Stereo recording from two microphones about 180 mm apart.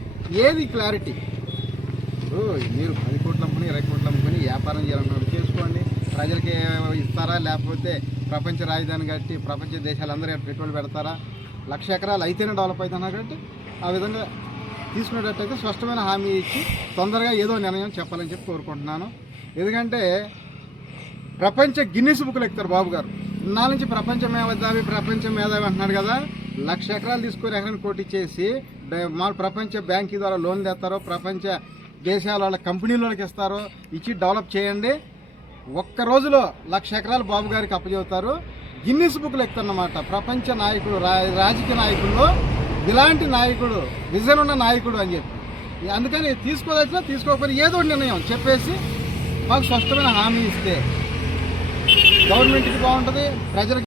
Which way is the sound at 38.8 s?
35° right (ahead or behind).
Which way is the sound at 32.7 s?
10° right (ahead or behind).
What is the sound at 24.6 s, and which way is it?
Speech, 10° right (ahead or behind).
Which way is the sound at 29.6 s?
30° right (ahead or behind).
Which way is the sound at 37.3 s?
35° right (ahead or behind).